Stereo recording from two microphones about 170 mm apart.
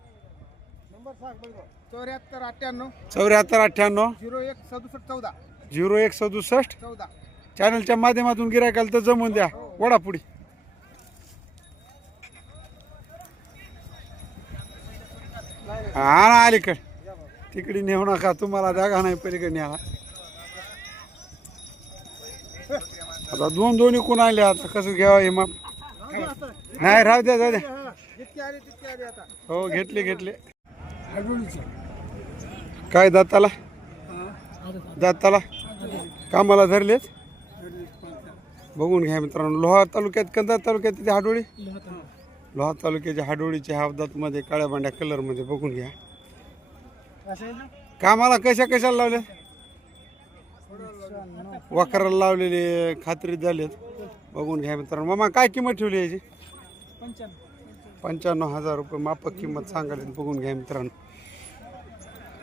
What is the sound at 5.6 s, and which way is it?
Speech, 15° left (ahead or behind).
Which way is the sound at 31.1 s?
75° left (ahead or behind).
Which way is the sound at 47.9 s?
Centre (ahead or behind).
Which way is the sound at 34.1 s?
80° left.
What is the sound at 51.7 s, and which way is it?
Speech, 5° left (ahead or behind).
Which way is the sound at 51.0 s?
90° left.